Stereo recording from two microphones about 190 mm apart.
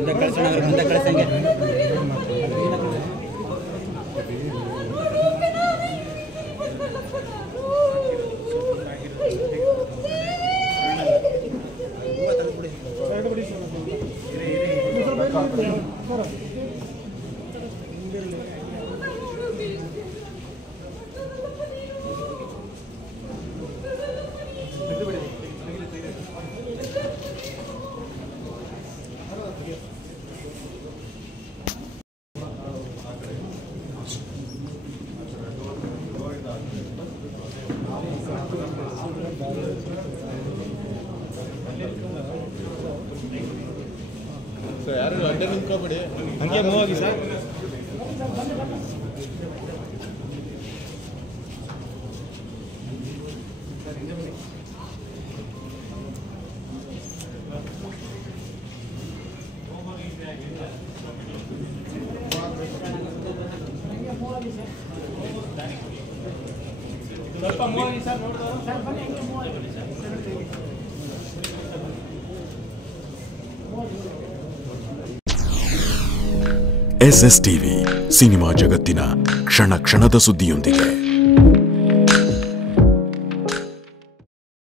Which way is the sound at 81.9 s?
Centre (ahead or behind).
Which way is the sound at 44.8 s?
35° left (ahead or behind).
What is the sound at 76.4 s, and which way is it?
Speech, centre (ahead or behind).